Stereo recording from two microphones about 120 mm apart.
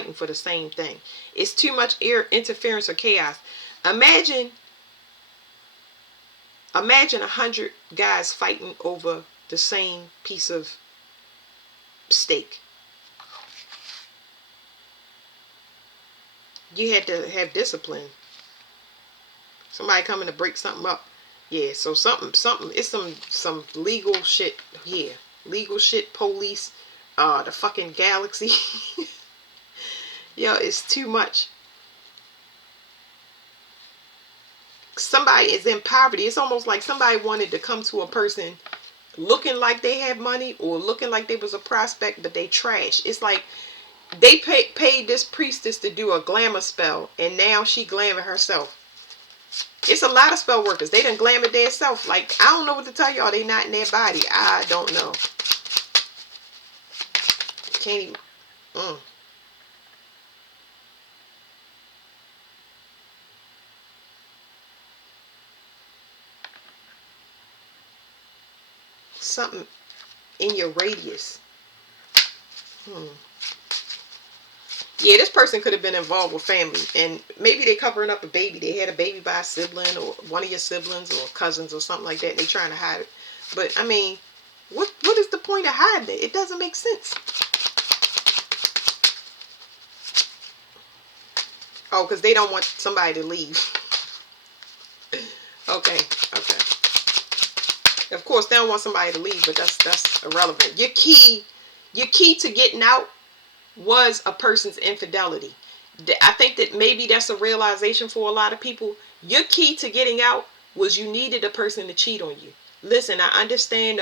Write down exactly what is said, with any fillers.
for the same thing. It's too much air interference or chaos. Imagine, imagine a hundred guys fighting over the same piece of steak. You had to have discipline. Somebody coming to break something up. Yeah, so something, something, it's some, some legal shit here. Legal shit, police, uh, the fucking galaxy. Yo, it's too much. Somebody is in poverty. It's almost like somebody wanted to come to a person looking like they had money or looking like they was a prospect, but they trash. It's like they pay, paid this priestess to do a glamour spell, and now she glamour herself. It's a lot of spell workers. They done glamour their self. Like, I don't know what to tell y'all. They not in their body. I don't know. Can't even. Mm. Something in your radius. Hmm. Yeah, this person could have been involved with family, and maybe they covering up a baby. They had a baby by a sibling or one of your siblings or cousins or something like that, and they trying to hide it. But I mean, what what is the point of hiding it? It doesn't make sense. Oh, because they don't want somebody to leave. Okay, okay. Of course, they don't want somebody to leave, but that's that's irrelevant. Your key, your key to getting out was a person's infidelity. I think that maybe that's a realization for a lot of people. Your key to getting out was you needed a person to cheat on you. Listen, I understand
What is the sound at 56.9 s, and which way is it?
Shuffling cards, 20° left (ahead or behind).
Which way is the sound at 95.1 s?
25° left (ahead or behind).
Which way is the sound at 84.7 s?
25° left (ahead or behind).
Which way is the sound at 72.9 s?
25° left (ahead or behind).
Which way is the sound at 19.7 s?
25° left (ahead or behind).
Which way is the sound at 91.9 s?
25° left (ahead or behind).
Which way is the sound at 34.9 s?
30° left (ahead or behind).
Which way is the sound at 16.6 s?
25° left (ahead or behind).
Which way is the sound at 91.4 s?
20° left (ahead or behind).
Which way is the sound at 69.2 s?
25° left (ahead or behind).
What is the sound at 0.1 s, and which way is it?
Speech, 20° left (ahead or behind).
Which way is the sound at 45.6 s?
25° left (ahead or behind).